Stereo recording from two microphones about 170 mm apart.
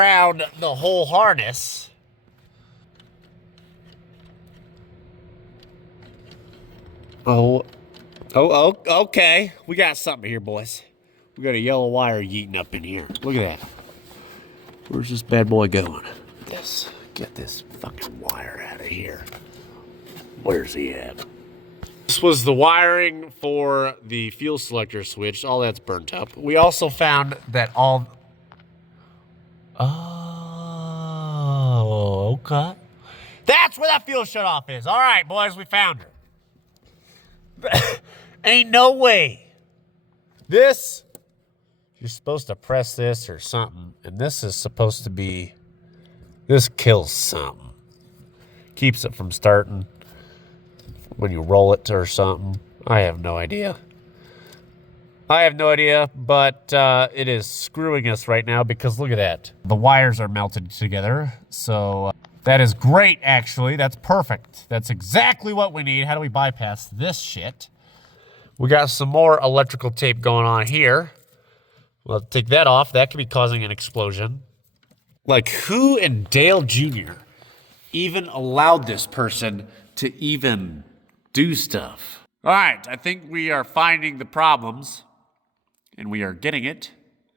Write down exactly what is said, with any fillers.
around the whole harness. Oh, oh, oh, okay. We got something here, boys. We got a yellow wire yeeting up in here. Look at that. Where's this bad boy going? This. Get this fucking wire out of here. Where's he at? This was the wiring for the fuel selector switch. All that's burnt up. We also found that all... Oh, okay. That's where that fuel shutoff is. All right, boys, we found her. Ain't no way. This, you're supposed to press this or something, and this is supposed to be, this kills something. Keeps it from starting when you roll it or something. I have no idea. I have no idea, but uh, it is screwing us right now because look at that. The wires are melted together, so uh, that is great, actually. That's perfect. That's exactly what we need. How do we bypass this shit? We got some more electrical tape going on here. We'll take that off. That could be causing an explosion. Like, who in Dale Junior even allowed this person to even do stuff? All right, I think we are finding the problems, and we are getting it.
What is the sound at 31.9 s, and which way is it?
Speech, 35° left (ahead or behind).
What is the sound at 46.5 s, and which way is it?
Speech, 20° left (ahead or behind).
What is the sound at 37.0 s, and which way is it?
Gasp, 10° left (ahead or behind).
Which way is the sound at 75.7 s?
65° left (ahead or behind).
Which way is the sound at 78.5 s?
25° left (ahead or behind).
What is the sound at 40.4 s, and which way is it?
A man's voice, 30° left (ahead or behind).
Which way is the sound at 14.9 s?
35° left (ahead or behind).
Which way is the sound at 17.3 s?
15° left (ahead or behind).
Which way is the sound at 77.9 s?
45° left (ahead or behind).